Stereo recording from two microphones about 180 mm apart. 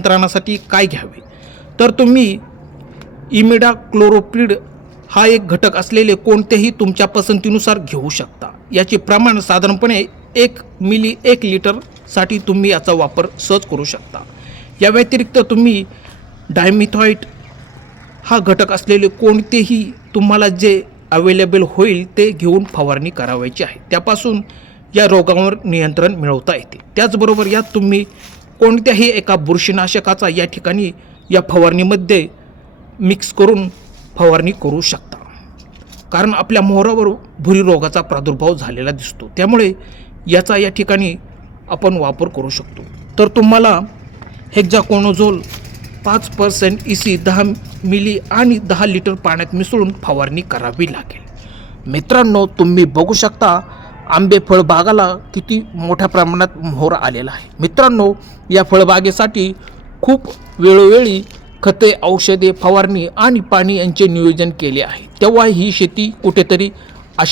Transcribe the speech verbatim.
नियंत्रणासाठी काय घ्यावे, तर तुम्ही इमिडाक्लोप्रिड हा एक घटक असलेले कोणतेही तुमच्या पसंतीनुसार घेऊ शकता। याचे प्रमाण साधारणपणे एक मिली एक लिटरसाठी तुम्ही याचा वापर सहज करू शकता। या व्यतिरिक्त तुम्ही डायमिथॉइट हा घटक असलेले कोणतेही तुम्हाला जे अवेलेबल होईल ते घेऊन फवारणी करावायची आहे, त्यापासून या रोगावर नियंत्रण मिळवता येते। त्याचबरोबर यात तुम्ही कोणत्याही एका बुरशीनाशकाचा या ठिकाणी या फवारणीमध्ये मिक्स करून फवारणी करू शकता, कारण आपल्या मोहरावर भुरी रोगाचा प्रादुर्भाव झालेला दिसतो, त्यामुळे याचा या ठिकाणी आपण वापर करू शकतो। तर तुम्हाला हेक्झाकोनाझोल पाच पर्सेंट ई सी दहा मिली आणि दहा लिटर पाण्यात मिसळून फवारणी करावी लागेल। मित्रांनो, तुम्ही बघू शकता आंबे फळबागाला किती मोठ्या प्रमाणात मोहर आलेला आहे। मित्रांनो, या फळबागेसाठी खूप वेळोवेळी खते, औषधे, फवारणी आणि पाणी यांचे नियोजन केले आहे, तेव्हा ही शेती कुठेतरी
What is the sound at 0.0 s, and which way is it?
A man's voice, 45° right (ahead or behind).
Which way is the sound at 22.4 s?
45° right (ahead or behind).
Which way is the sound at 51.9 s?
35° right (ahead or behind).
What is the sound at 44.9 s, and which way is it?
Speech, 40° right (ahead or behind).